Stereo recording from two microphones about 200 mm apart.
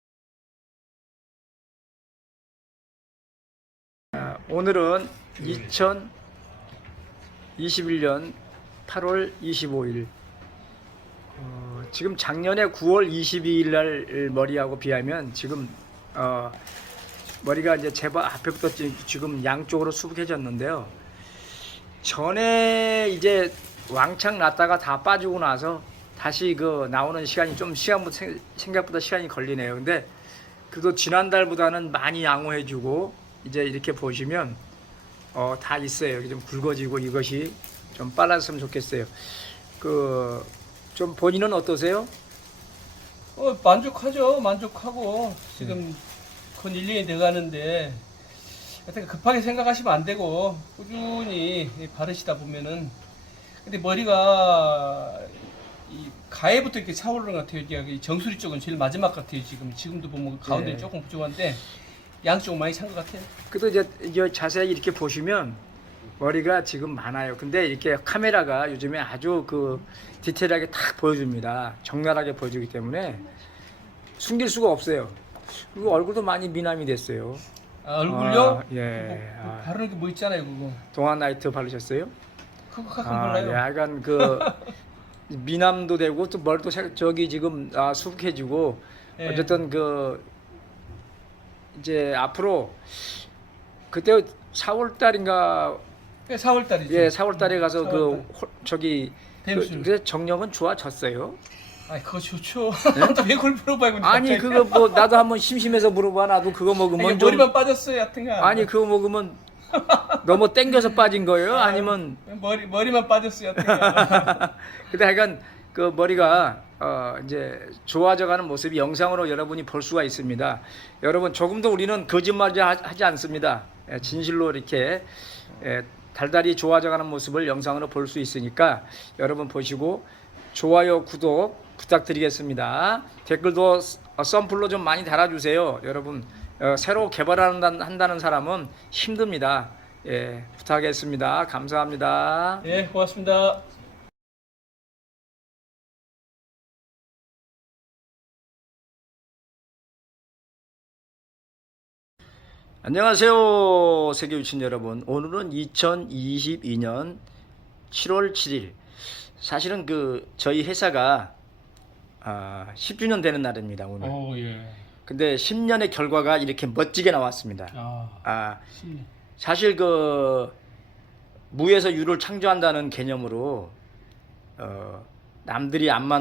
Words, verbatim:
오늘은 이천이십일 년 팔월 이십오일, 어, 지금 작년에 구월 이십이일 날 머리하고 비하면 지금 어, 머리가 이제 제발 앞에부터 지금 양쪽으로 수북해졌는데요. 전에 이제 왕창 났다가 다 빠지고 나서 다시 그 나오는 시간이 좀 시간부터 생각보다 시간이 걸리네요. 근데 그래도 지난달보다는 많이 양호해지고 이제 이렇게 보시면 어, 다 있어요. 여기 좀 굵어지고 이것이 좀 빨랐으면 좋겠어요. 그 좀 본인은 어떠세요? 어, 만족하죠. 만족하고 지금 음. 곧 일 년이 돼가는데 하여튼 급하게 생각하시면 안 되고 꾸준히 바르시다 보면은, 근데 머리가 이 가해부터 이렇게 차오르는 것 같아요. 이 정수리 쪽은 제일 마지막 같아요. 지금 지금도 보면 가운데 네. 조금 부족한데 양쪽 많이 찬 것 같아요. 그래도 이제, 이제 자세히 이렇게 보시면 머리가 지금 많아요. 근데 이렇게 카메라가 요즘에 아주 그 디테일하게 딱 보여줍니다. 적나라하게 보여주기 때문에 숨길 수가 없어요. 그리고 얼굴도 많이 미남이 됐어요. 아, 얼굴요? 아, 예. 뭐, 뭐 바르는 게 뭐 있잖아요, 그거. 동안 나이트 바르셨어요? 그거 가끔 아, 발라요. 예, 약간 그 미남도 되고 또 머리도 저기 지금 아, 수북해지고 예. 어쨌든 그 이제 앞으로 그때 사월 달인가 예, 사월 달이죠. 예, 사월 달에 가서 사월 그 달. 저기 그, 그래서 정력은 좋아졌어요. 아, 그거 좋죠. 네? 또 왜 그걸 물어봐요? 아니, 그거 뭐 나도 한번 심심해서 물어봐. 나도 그거 먹으면 아니, 좀... 머리만 빠졌어요, 여튼가. 아니, 그거 먹으면 너무 땡겨서 빠진 거예요? 아, 아니면 머리 머리만 빠졌어요, 여튼가. 근데 하여간 그 머리가 어 이제 좋아져가는 모습이 영상으로 여러분이 볼 수가 있습니다. 여러분 조금도 우리는 거짓말 하지 않습니다. 진실로 이렇게 달달이 좋아져가는 모습을 영상으로 볼 수 있으니까 여러분 보시고 좋아요, 구독 부탁드리겠습니다. 댓글도 썬플로 좀 많이 달아주세요. 여러분 어, 새로 개발한다는 사람은 힘듭니다. 예, 부탁하겠습니다. 감사합니다. 예, 고맙습니다. 안녕하세요, 세계유친 여러분. 오늘은 이천이십이 년 칠월 칠일. 사실은 그 저희 회사가 아, 십 주년 되는 날입니다, 오늘. 오, 예. 근데 십 년의 결과가 이렇게 멋지게 나왔습니다. 아, 아 사실 그 무에서 유를 창조한다는 개념으로 어, 남들이 안 만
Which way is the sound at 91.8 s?
Centre (ahead or behind).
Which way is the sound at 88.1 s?
5° left (ahead or behind).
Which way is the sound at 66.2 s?
5° left (ahead or behind).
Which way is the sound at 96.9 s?
5° left (ahead or behind).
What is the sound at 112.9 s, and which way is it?
A man's voice, 20° left (ahead or behind).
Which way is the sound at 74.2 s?
10° left (ahead or behind).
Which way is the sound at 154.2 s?
5° left (ahead or behind).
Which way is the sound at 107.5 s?
25° left (ahead or behind).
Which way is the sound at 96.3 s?
25° left (ahead or behind).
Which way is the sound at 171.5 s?
5° left (ahead or behind).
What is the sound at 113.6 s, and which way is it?
Speech, 5° left (ahead or behind).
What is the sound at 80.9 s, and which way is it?
Speech, 5° left (ahead or behind).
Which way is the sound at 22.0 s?
5° left (ahead or behind).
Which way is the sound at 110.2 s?
5° left (ahead or behind).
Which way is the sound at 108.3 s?
5° left (ahead or behind).